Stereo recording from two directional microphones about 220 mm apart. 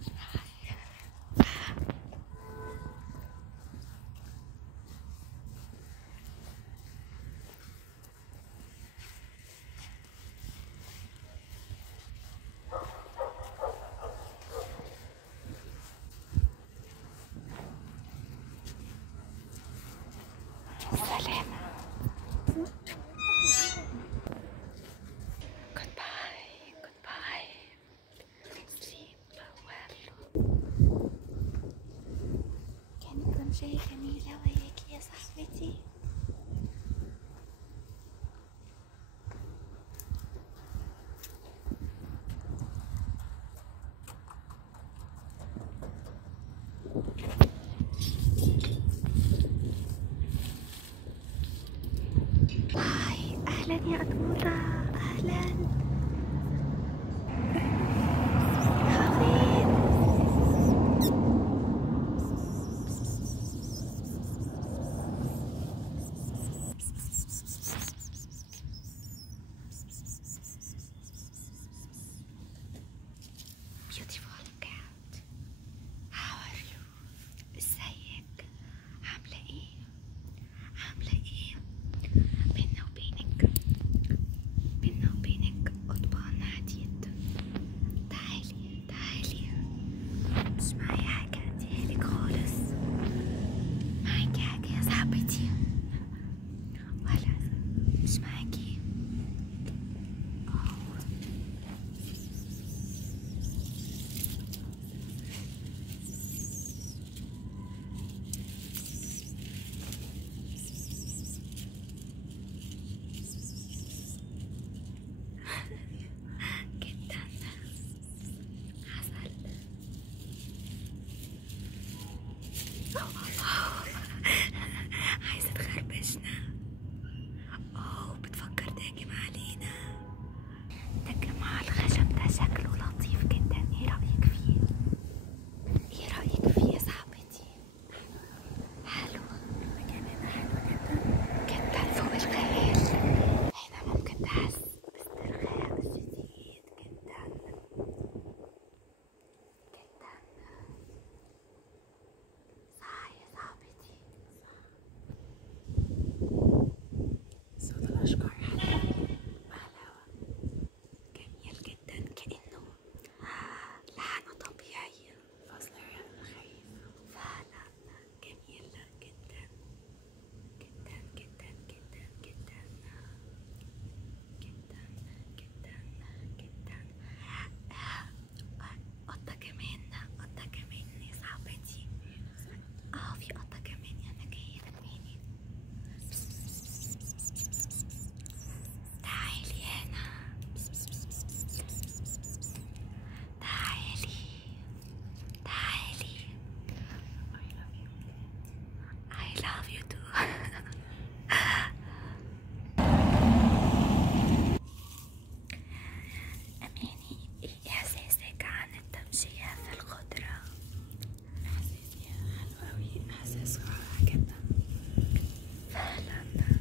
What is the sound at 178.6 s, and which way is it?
Whispering, centre (ahead or behind).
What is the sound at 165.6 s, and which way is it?
Whispering, 25° left (ahead or behind).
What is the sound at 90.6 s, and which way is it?
Whispering, 5° left (ahead or behind).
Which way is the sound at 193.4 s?
5° left (ahead or behind).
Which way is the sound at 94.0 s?
5° right (ahead or behind).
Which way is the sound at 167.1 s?
5° right (ahead or behind).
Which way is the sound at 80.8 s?
Centre (ahead or behind).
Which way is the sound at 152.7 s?
10° left (ahead or behind).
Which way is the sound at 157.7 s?
20° left (ahead or behind).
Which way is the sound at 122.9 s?
5° right (ahead or behind).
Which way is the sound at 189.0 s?
Centre (ahead or behind).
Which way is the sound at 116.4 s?
5° right (ahead or behind).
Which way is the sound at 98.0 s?
Centre (ahead or behind).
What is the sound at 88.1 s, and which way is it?
Whispering, centre (ahead or behind).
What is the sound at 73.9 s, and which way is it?
Whispering, centre (ahead or behind).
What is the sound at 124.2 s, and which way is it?
Whispering, 5° right (ahead or behind).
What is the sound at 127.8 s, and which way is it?
Whispering, centre (ahead or behind).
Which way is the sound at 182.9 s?
5° left (ahead or behind).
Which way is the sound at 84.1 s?
Centre (ahead or behind).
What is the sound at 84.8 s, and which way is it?
Whispering, centre (ahead or behind).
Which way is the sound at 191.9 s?
15° right (ahead or behind).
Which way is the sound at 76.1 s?
Centre (ahead or behind).